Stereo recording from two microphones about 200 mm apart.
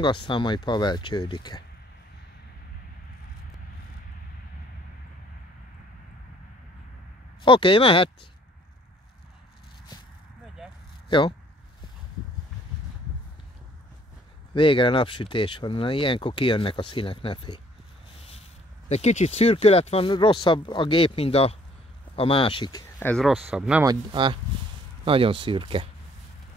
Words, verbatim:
Aztán majd Pavel Csődike. Oké, okay, mehet. Megyek. Jó. Végre napsütés van, na ilyenkor kijönnek a színek, ne félj. De kicsit szürkület van, rosszabb a gép, mint a, a másik. Ez rosszabb, nem a, á, nagyon szürke.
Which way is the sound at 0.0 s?
25° left (ahead or behind).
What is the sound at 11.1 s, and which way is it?
Speech, 25° left (ahead or behind).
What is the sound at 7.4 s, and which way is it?
Speech, 25° left (ahead or behind).